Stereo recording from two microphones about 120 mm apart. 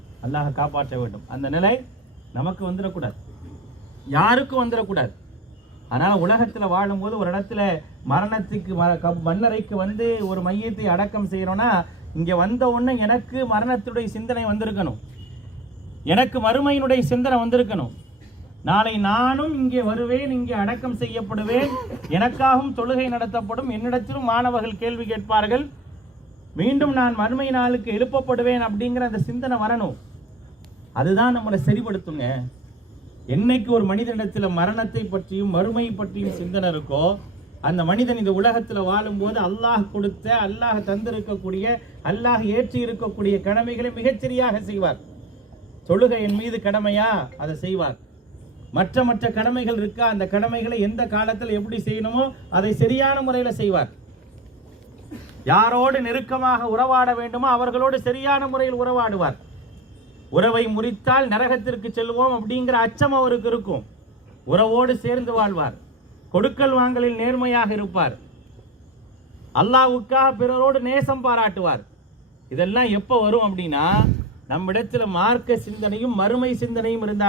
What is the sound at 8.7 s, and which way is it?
Speech, 30° left (ahead or behind).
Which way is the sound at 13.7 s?
20° left (ahead or behind).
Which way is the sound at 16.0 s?
15° left (ahead or behind).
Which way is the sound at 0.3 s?
40° left (ahead or behind).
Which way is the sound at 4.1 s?
35° left (ahead or behind).